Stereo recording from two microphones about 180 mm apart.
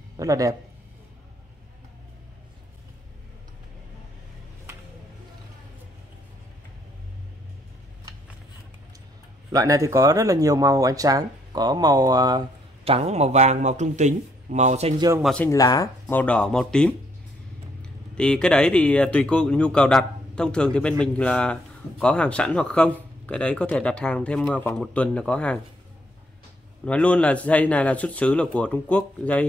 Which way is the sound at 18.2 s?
5° left (ahead or behind).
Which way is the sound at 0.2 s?
20° right (ahead or behind).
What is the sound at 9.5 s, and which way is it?
Speech, 20° right (ahead or behind).